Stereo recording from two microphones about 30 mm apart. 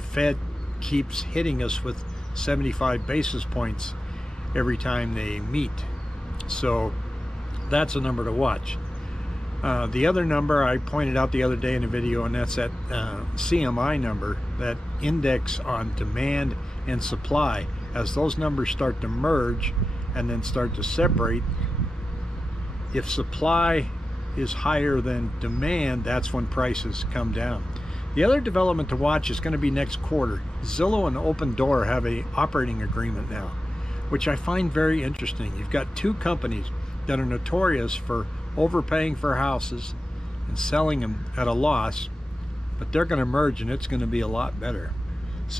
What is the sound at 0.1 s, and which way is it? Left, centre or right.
Speech, left.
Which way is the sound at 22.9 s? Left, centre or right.
Left.